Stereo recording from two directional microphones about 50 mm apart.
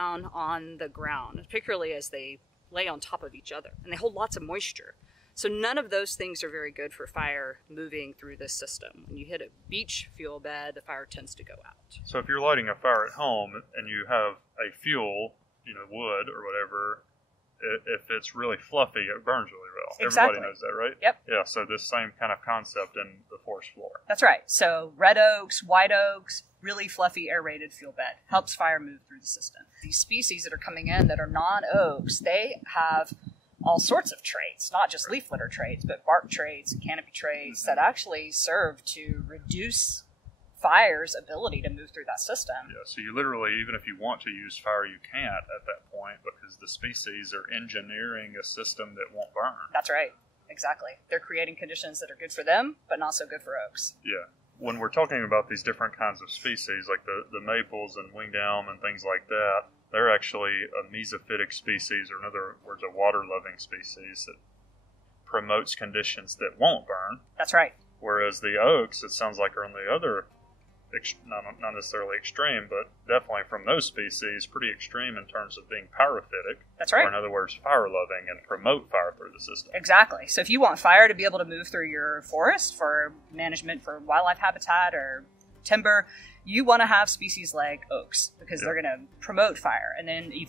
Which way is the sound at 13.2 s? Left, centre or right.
Left.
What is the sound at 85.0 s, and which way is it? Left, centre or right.
Speech, centre.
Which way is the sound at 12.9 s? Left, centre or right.
Left.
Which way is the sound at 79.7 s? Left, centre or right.
Right.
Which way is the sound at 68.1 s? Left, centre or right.
Left.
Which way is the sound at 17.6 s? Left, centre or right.
Left.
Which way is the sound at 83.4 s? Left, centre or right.
Right.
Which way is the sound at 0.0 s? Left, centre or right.
Centre.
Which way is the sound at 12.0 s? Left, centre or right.
Left.